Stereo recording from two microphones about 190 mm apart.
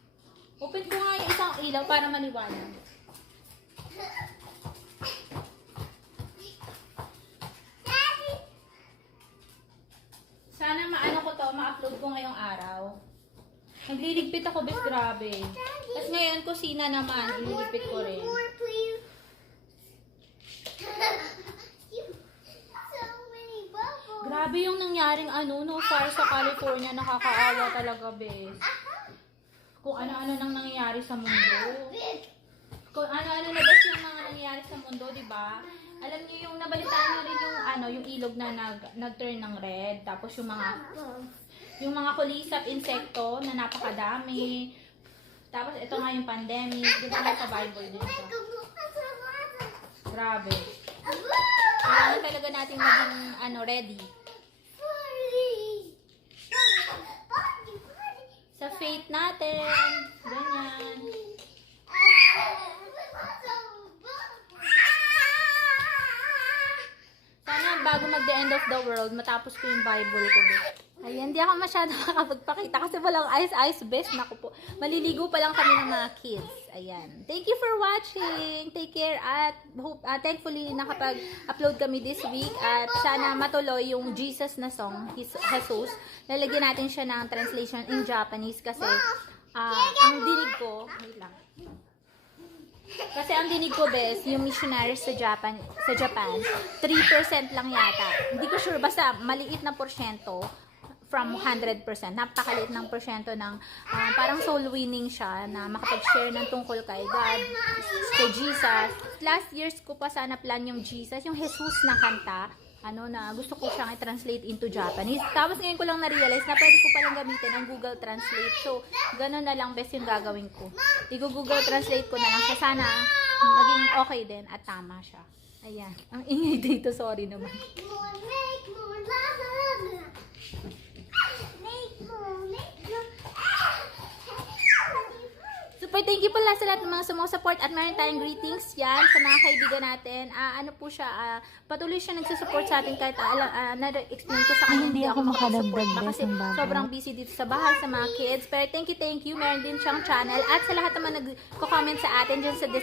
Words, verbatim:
Open ko nga yung isang ilaw para maliwanag. Sana maano ko to, ma-upload ko ngayong araw. Nagliligpit ako, bes, grabe. Tapos ngayon, kusina naman, ililigpit ko rin. Grabe yung nangyaring ano, no, fire sa California, nakakaawa talaga, bes. Kung ano-ano nang nangyayari sa mundo. Kung ano-ano na bes yung mga nangyayari sa mundo, di ba? Alam niyo yung nabalitaan niyo rin yung ano, yung ilog na nag nag-turn ng red, tapos yung mga yung mga kulisap insekto na napakadami. Tapos ito nga yung pandemic, di ba nga sa Bible din ito. Grabe. Kailangan talaga natin maging ano, ready. Sa faith natin. Ganyan. Sana bago mag-the end of the world, matapos ko yung Bible ko. Ayan, hindi ako masyado makapagpakita kasi walang ice-ice best. Naku po. Maliligo pa lang kami ng mga kids. Ayan. Thank you for watching. Take care at hope, uh, thankfully nakapag-upload kami this week at sana matuloy yung Jesus na song, Jesus. Lalagyan natin siya ng translation in Japanese kasi uh, ang dinig ko, wait lang. Kasi ang dinig ko, bes, yung missionaries sa Japan, sa Japan, three percent lang yata. Hindi ko sure, basta maliit na porsyento from one hundred percent. Napakaliit ng porsyento ng uh, parang soul winning siya na makapag-share ng tungkol kay God, kay Jesus. Last years ko pa sana plan yung Jesus, yung Jesus na kanta, ano na gusto ko siyang i-translate into Japanese. Tapos ngayon ko lang na-realize na pwede ko palang gamitin ang Google Translate. So, ganun na lang best yung gagawin ko. I-Google Translate ko na lang siya. Sana maging okay din at tama siya. Ayan. Ang ingay dito. Sorry naman. Super thank you pala sa lahat ng mga sumusupport at meron tayong greetings yan sa mga kaibigan natin. Uh, ano po siya, uh, patuloy siya nagsusupport sa atin kahit uh, uh, na-explain ko sa kanya hindi ako makasupport kasi sobrang busy dito sa bahay sa mga kids. Pero thank you, thank you. Meron din siyang channel at sa lahat naman nag-comment sa atin dyan sa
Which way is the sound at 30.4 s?
25° right (ahead or behind).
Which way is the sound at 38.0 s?
25° right (ahead or behind).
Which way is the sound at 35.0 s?
25° right (ahead or behind).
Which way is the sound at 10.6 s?
45° right (ahead or behind).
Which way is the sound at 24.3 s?
25° right (ahead or behind).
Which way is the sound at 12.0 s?
30° right (ahead or behind).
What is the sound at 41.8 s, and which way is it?
A woman's voice, 20° right (ahead or behind).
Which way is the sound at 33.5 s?
Centre (ahead or behind).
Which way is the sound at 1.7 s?
20° right (ahead or behind).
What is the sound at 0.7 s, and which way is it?
Bouncing, 30° right (ahead or behind).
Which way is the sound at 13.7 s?
35° right (ahead or behind).